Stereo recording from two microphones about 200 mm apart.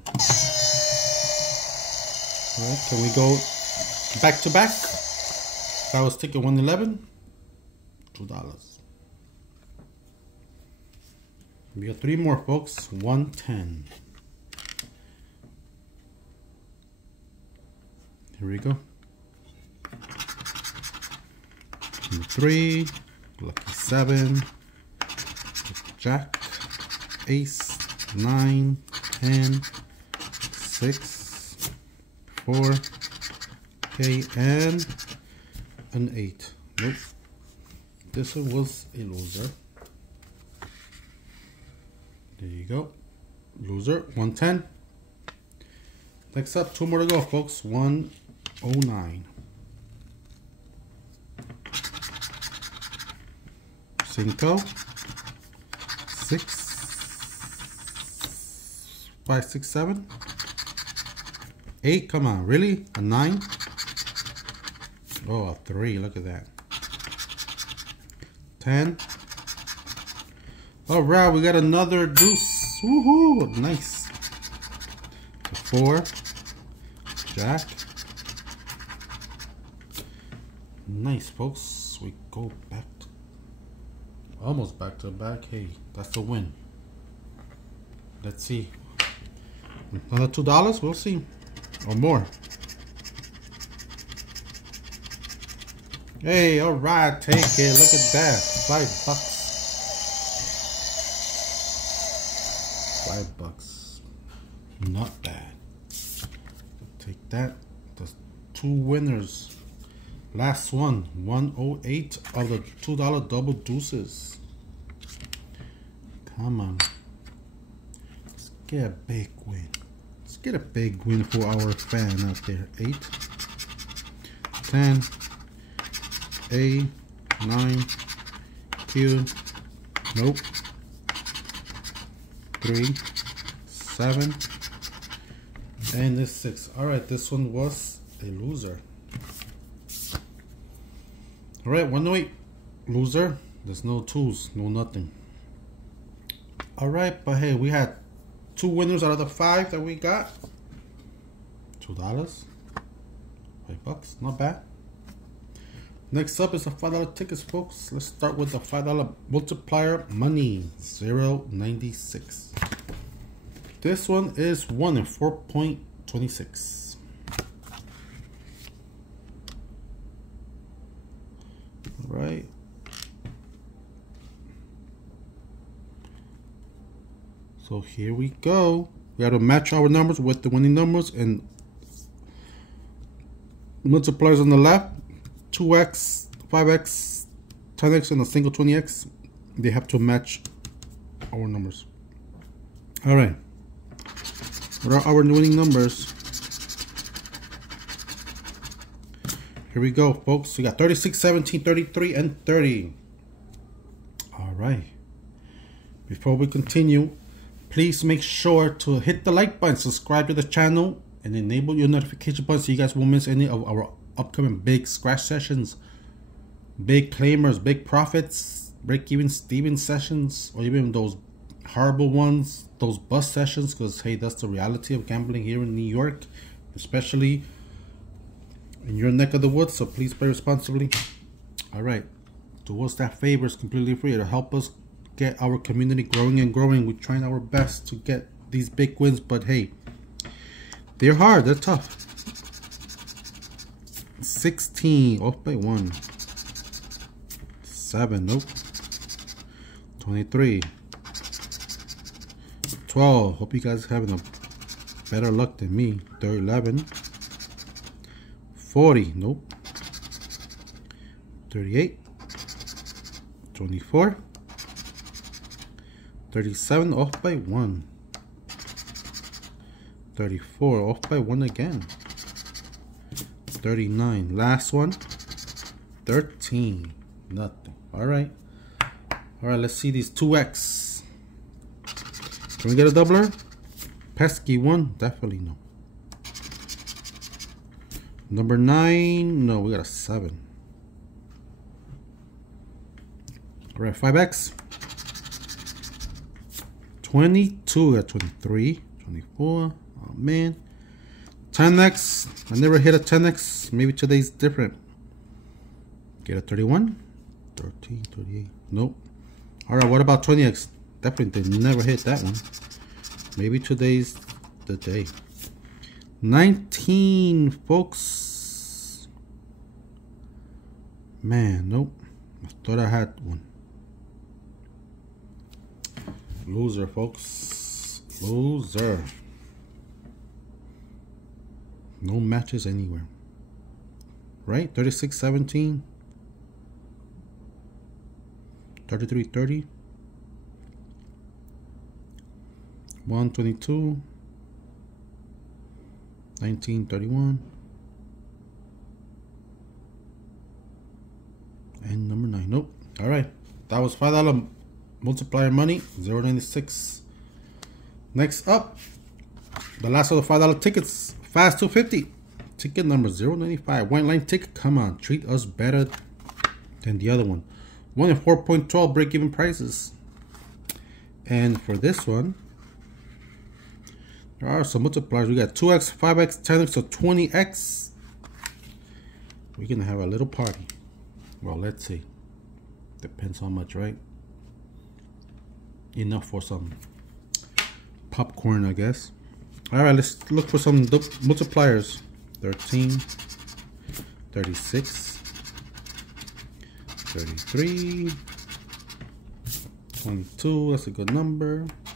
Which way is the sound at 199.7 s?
50° right (ahead or behind).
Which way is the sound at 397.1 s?
50° right (ahead or behind).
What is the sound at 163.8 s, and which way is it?
Speech, 50° right (ahead or behind).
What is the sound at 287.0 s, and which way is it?
Scratch, 35° right (ahead or behind).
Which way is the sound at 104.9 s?
40° right (ahead or behind).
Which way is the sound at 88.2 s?
35° right (ahead or behind).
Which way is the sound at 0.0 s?
35° left (ahead or behind).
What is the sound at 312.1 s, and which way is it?
Scratch, 40° right (ahead or behind).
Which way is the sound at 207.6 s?
35° right (ahead or behind).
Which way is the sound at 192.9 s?
50° right (ahead or behind).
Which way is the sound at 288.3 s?
55° right (ahead or behind).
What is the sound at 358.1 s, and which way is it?
Speech, 50° right (ahead or behind).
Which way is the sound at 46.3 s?
55° right (ahead or behind).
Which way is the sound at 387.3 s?
50° right (ahead or behind).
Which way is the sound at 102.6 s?
60° left (ahead or behind).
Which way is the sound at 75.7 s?
90° right.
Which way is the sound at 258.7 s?
60° right (ahead or behind).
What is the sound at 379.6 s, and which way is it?
Speech, 50° right (ahead or behind).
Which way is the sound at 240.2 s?
65° right (ahead or behind).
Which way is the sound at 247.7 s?
60° right (ahead or behind).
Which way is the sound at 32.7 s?
Centre (ahead or behind).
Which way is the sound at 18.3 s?
50° right (ahead or behind).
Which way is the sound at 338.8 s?
55° right (ahead or behind).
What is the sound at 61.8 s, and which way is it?
Speech, 60° right (ahead or behind).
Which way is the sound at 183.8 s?
50° right (ahead or behind).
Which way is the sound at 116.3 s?
40° right (ahead or behind).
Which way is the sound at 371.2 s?
50° right (ahead or behind).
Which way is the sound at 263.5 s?
65° right (ahead or behind).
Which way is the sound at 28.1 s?
55° right (ahead or behind).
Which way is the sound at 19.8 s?
20° right (ahead or behind).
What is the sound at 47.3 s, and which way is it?
Speech, 50° right (ahead or behind).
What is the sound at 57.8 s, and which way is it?
Pant, 25° right (ahead or behind).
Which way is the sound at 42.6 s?
40° right (ahead or behind).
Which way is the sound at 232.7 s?
40° right (ahead or behind).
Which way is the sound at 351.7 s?
55° right (ahead or behind).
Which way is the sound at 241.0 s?
70° right (ahead or behind).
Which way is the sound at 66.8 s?
35° right (ahead or behind).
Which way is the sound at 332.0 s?
50° right (ahead or behind).